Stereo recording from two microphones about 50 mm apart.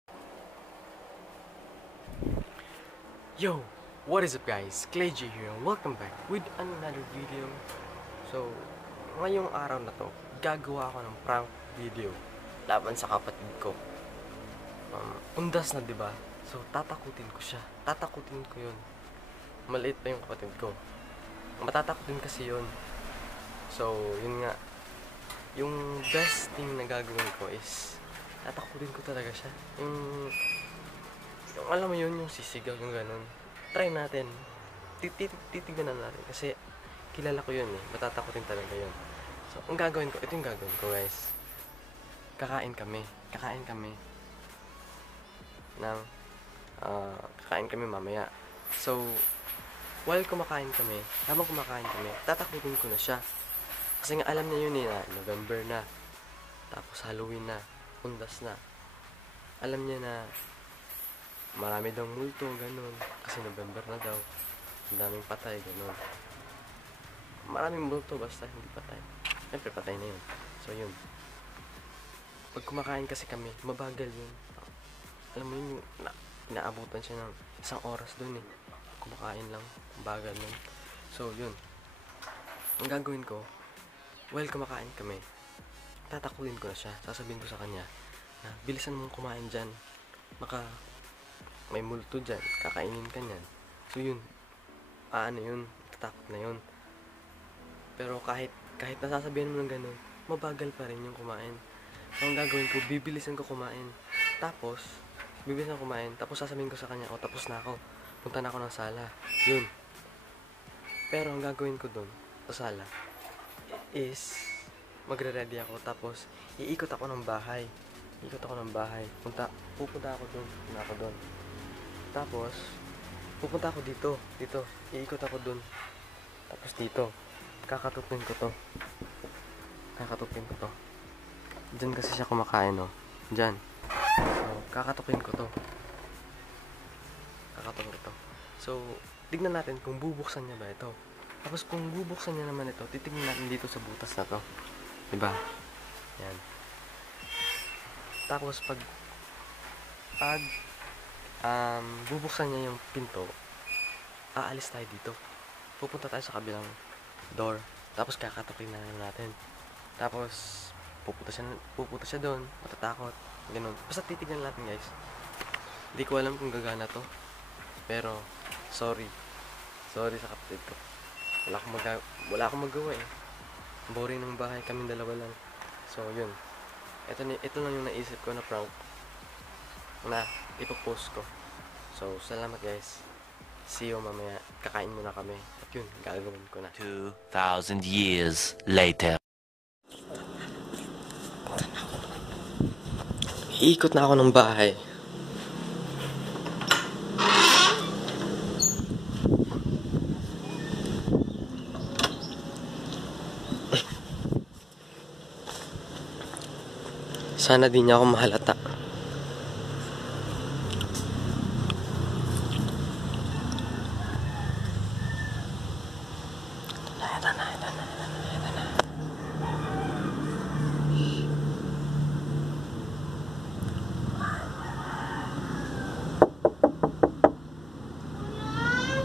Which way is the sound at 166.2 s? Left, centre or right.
Centre.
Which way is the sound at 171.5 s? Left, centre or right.
Centre.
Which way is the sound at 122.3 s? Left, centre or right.
Centre.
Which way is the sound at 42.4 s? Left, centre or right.
Centre.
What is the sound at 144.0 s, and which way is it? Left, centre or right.
Speech, left.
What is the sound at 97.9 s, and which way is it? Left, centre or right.
Speech, centre.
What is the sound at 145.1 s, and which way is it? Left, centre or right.
Speech, left.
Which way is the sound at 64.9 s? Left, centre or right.
Centre.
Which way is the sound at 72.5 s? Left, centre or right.
Centre.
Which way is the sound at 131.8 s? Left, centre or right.
Left.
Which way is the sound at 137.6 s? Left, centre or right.
Centre.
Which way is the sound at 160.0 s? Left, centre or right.
Centre.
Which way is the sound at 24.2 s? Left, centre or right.
Centre.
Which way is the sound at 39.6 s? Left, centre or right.
Centre.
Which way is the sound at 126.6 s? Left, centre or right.
Left.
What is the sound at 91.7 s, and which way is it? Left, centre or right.
Speech, centre.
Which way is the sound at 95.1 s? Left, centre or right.
Centre.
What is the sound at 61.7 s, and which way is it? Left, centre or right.
Speech, centre.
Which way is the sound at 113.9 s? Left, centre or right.
Centre.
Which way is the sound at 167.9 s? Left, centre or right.
Centre.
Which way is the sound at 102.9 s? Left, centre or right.
Centre.